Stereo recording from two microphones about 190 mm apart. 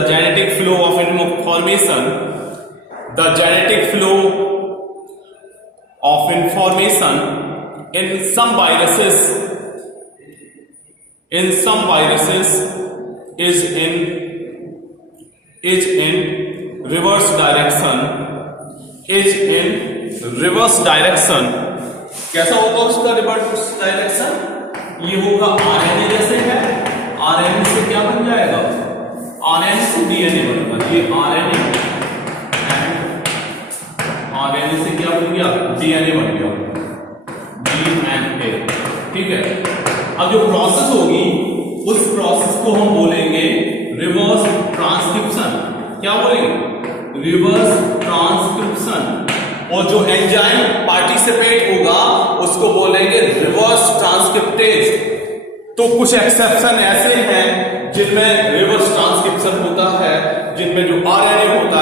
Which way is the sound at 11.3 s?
25° right (ahead or behind).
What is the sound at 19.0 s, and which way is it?
A man's voice, 20° right (ahead or behind).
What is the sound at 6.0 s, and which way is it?
Speech, 25° right (ahead or behind).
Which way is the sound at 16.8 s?
25° right (ahead or behind).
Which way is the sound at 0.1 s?
30° right (ahead or behind).